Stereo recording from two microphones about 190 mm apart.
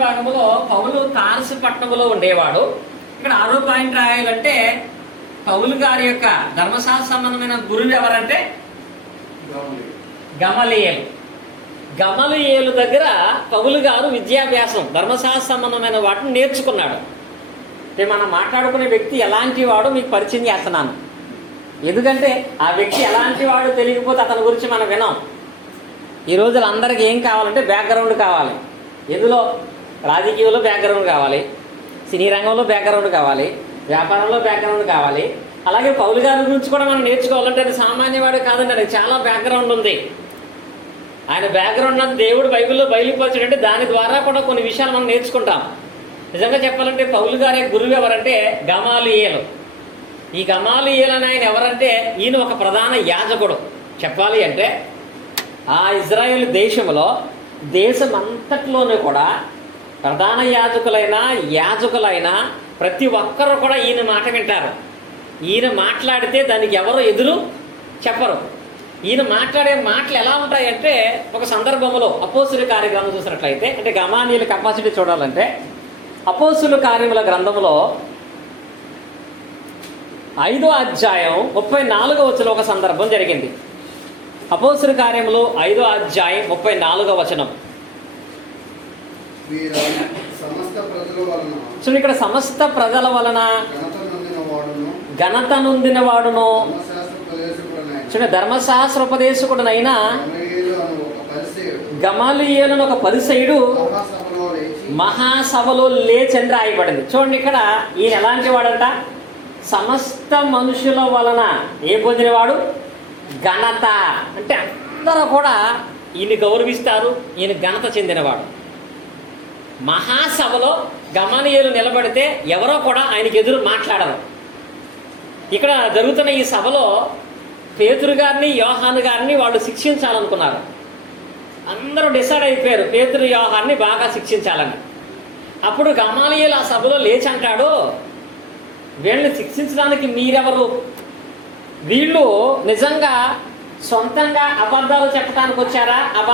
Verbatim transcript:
భాగంలో పౌలు తార్సు పట్టణంలో ఉండేవాడు. ఇక్కడ ఆరో పాయింట్ రాయాలంటే పౌలు గారి యొక్క ధర్మశాస్త్ర సంబంధమైన గురువు ఎవరంటే గమలీయేలు. గమలీయేలు దగ్గర పౌలు గారు విద్యాభ్యాసం ధర్మశాస్త్ర సంబంధమైన వాటిని నేర్చుకున్నాడు. అంటే మనం మాట్లాడుకునే వ్యక్తి ఎలాంటి వాడో మీకు పరిచయం చేస్తున్నాను. ఎందుకంటే ఆ వ్యక్తి ఎలాంటి వాడో తెలియకపోతే అతని గురించి మనం వినాం. ఈ రోజులు అందరికీ ఏం కావాలంటే బ్యాక్గ్రౌండ్ కావాలి. ఎందులో రాజకీయంలో బ్యాక్గ్రౌండ్ కావాలి, సినీ రంగంలో బ్యాక్గ్రౌండ్ కావాలి, వ్యాపారంలో బ్యాక్గ్రౌండ్ కావాలి. అలాగే పౌలు గారి గురించి కూడా మనం నేర్చుకోవాలంటే అది సామాన్యవాడు కాదండి, అది చాలా బ్యాక్గ్రౌండ్ ఉంది. ఆయన బ్యాక్గ్రౌండ్ అంతా దేవుడు బైబిల్లో బయలుపరచాడంటే దాని ద్వారా కూడా కొన్ని విషయాలు మనం నేర్చుకుంటాం. నిజంగా చెప్పాలంటే పౌలు గారి గురువు ఎవరంటే గమలీయేలు. ఈ గమలీయేలు అని ఆయన ఎవరంటే ఈయన ఒక ప్రధాన యాజకుడు. చెప్పాలి అంటే ఆ ఇజ్రాయేల్ దేశంలో దేశం అంతట్లోనూ కూడా ప్రధాన యాజకులైన యాజకులైన ప్రతి ఒక్కరూ కూడా ఈయన మాట వింటారు. ఈయన మాట్లాడితే దానికి ఎవరు ఎదురు చెప్పరు. ఈయన మాట్లాడే మాటలు ఎలా ఉంటాయంటే ఒక సందర్భంలో అపోస్తుల కార్యగ్రంథం చూసినట్లయితే, అంటే గమలీయేలు కెపాసిటీ చూడాలంటే అపోస్తుల కార్యముల గ్రంథంలో ఐదో అధ్యాయం ముప్పై నాలుగో వచనం ఒక సందర్భం జరిగింది. అపోస్తుల కార్యములు ఐదో అధ్యాయం ముప్పై నాలుగో వచనం. సో ఇక్కడ సమస్త ప్రజల వలన ఘనత నొందిన వాడును చూడండి ధర్మశాస్త్ర ఉపదేశకుడునైనా గమలీయేలు ఒక పరిసయ్యుడు మహాసభలో లేచని రాయబడింది. చూడండి ఇక్కడ ఈయన ఎలాంటి వాడంట, సమస్త మనుషుల వలన ఏ పొందినవాడు ఘనత, అంటే అందరూ కూడా ఈయన గౌరవిస్తారు, ఈయన ఘనత చెందినవాడు. మహాసభలో గమలీయేలు నిలబడితే ఎవరో కూడా ఆయనకి ఎదురు మాట్లాడరు. ఇక్కడ జరుగుతున్న ఈ సభలో పేతురు గారిని యోహాను గారిని వాళ్ళు శిక్షించాలనుకున్నారు. అందరూ డిసైడ్ అయిపోయారు పేతురు యోహాన్ని బాగా శిక్షించాలని. అప్పుడు గమలీయేలు ఆ సభలో లేచి అంటాడు, వీళ్ళని శిక్షించడానికి మీరెవరు? వీళ్ళు నిజంగా సొంతంగా అబద్ధాలు చెప్పడానికి వచ్చారా?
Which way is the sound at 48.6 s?
45° right (ahead or behind).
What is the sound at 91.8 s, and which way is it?
Speech, 25° right (ahead or behind).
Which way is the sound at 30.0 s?
30° right (ahead or behind).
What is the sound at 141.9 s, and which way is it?
A woman's voice, 30° right (ahead or behind).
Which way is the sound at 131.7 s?
35° right (ahead or behind).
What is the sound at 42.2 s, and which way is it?
Speech, 35° right (ahead or behind).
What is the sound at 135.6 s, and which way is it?
A woman's voice, 40° right (ahead or behind).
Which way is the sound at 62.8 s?
35° right (ahead or behind).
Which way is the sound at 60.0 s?
30° right (ahead or behind).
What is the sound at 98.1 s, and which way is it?
Speech, 25° right (ahead or behind).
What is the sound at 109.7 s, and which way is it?
A man's voice, 25° right (ahead or behind).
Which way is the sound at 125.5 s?
35° right (ahead or behind).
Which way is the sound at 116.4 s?
40° right (ahead or behind).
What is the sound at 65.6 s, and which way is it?
A woman's voice, 40° right (ahead or behind).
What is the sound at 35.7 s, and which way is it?
A woman's voice, 30° right (ahead or behind).